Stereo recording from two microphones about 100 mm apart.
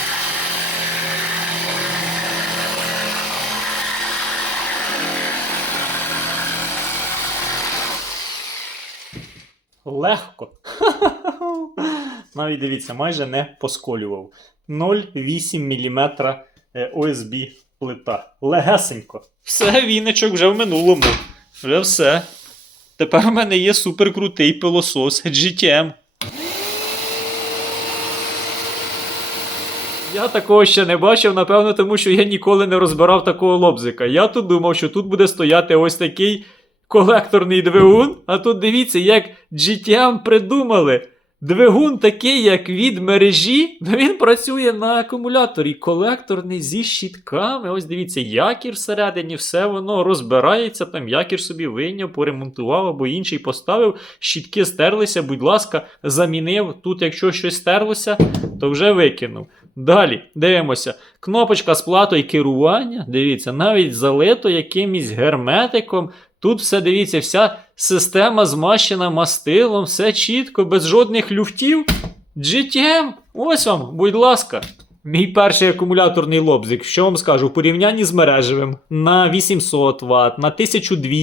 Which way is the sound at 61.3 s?
Centre (ahead or behind).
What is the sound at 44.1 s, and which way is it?
Speech, 15° left (ahead or behind).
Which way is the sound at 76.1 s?
90° left.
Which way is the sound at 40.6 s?
5° right (ahead or behind).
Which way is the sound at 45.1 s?
45° left (ahead or behind).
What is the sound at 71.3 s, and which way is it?
Speech, 25° left (ahead or behind).